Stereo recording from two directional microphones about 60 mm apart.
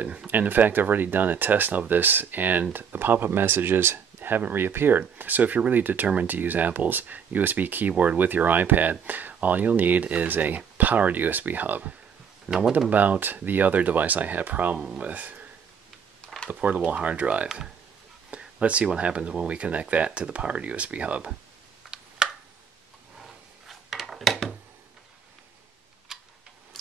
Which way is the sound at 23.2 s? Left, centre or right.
Centre.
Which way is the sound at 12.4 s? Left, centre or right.
Centre.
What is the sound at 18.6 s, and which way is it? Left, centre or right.
Speech, centre.